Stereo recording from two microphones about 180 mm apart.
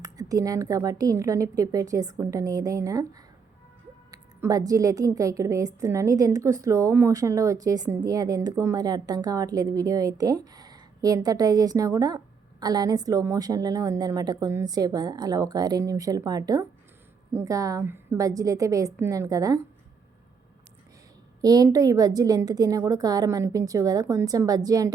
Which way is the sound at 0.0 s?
20° right (ahead or behind).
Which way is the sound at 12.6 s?
20° right (ahead or behind).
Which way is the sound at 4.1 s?
20° right (ahead or behind).